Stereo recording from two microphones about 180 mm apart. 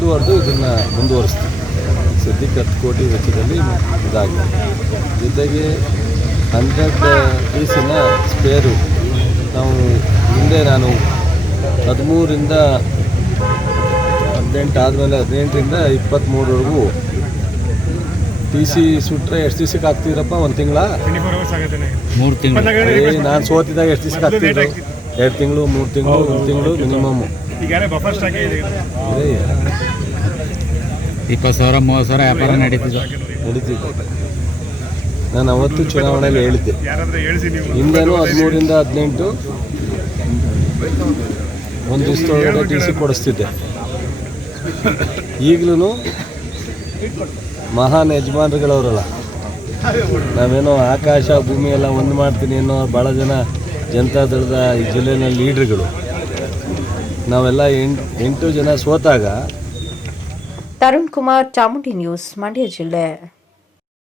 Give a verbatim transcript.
ಮುಂದುವರೆದು ಇದನ್ನು ಮುಂದುವರಿಸ್ತೀವಿ. ಸದ್ಯಕ್ಕೆ ಹತ್ತು ಕೋಟಿ ವೆಚ್ಚದಲ್ಲಿ ಇದಾಗಿದೆ. ಜೊತೆಗೆ ಹಂಡ್ರೆಡ್ ಪೀಸಿನ ಸ್ಪೇರು ನಾವು ಹಿಂದೆ ನಾನು ಹದಿಮೂರರಿಂದ ಹದಿನೆಂಟು ಆದಮೇಲೆ ಹದಿನೆಂಟರಿಂದ ಇಪ್ಪತ್ತ್ಮೂರವರೆಗೂ ಟಿ ಸಿ ಸುಟ್ಟರೆ ಎಷ್ಟು ದಿವ್ಸಕ್ಕೆ ಆಗ್ತಿದ್ರಪ್ಪ? ಒಂದು ತಿಂಗಳ ಮೂರು ತಿಂಗಳು ನಾನು ಸೋತಿದಾಗ ಎಷ್ಟು ದಿವ್ಸಕ್ಕೆ ಆಗ್ತಿದ್ರು? ಎರಡು ತಿಂಗಳು ಮೂರು ತಿಂಗಳು ಒಂದು ತಿಂಗಳು ಮಿನಿಮಮ್ಮು. ಇಪ್ಪತ್ತು ಸಾವಿರ ಮೂವತ್ತು ಸಾವಿರ ವ್ಯಾಪಾರ ನಡೀತಿದ್ದು ನಡೀತಿದ್ದು ನಾನು ಅವತ್ತು ಚುನಾವಣೆಯಲ್ಲಿ ಹೇಳಿದ್ದೆ. ಹಿಂದೇನೂ ಹದಿಮೂರರಿಂದ ಹದಿನೆಂಟು ಒಂದು ದಿವಸದೊಳಗಡೆ ಟಿ ಸಿ ಕೊಡಿಸ್ತಿದ್ದೆ. ಈಗಲೂ ಮಹಾನ್ ಯಜಮಾನರುಗಳವರಲ್ಲ, ನಾವೇನೋ ಆಕಾಶ ಭೂಮಿ ಎಲ್ಲ ಒಂದು ಮಾಡ್ತೀನಿ ಅನ್ನೋ ಭಾಳ ಜನ ಜನತಾದಳದ ಈ ಜಿಲ್ಲೆನ ಲೀಡ್ರ್ಗಳು. ನಾವೆಲ್ಲ ಎಂಟು ಎಂಟು ಜನ ಸೋತಾಗ. ತರುಣ್ ಕುಮಾರ್, ಚಾಮುಂಡಿ ನ್ಯೂಸ್, ಮಂಡ್ಯ ಜಿಲ್ಲೆ.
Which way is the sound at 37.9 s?
Centre (ahead or behind).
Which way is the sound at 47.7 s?
5° right (ahead or behind).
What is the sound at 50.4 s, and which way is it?
Speech, 5° left (ahead or behind).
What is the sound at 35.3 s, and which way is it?
Speech, 5° right (ahead or behind).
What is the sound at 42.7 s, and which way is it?
Speech, centre (ahead or behind).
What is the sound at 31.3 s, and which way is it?
Speech, 65° left (ahead or behind).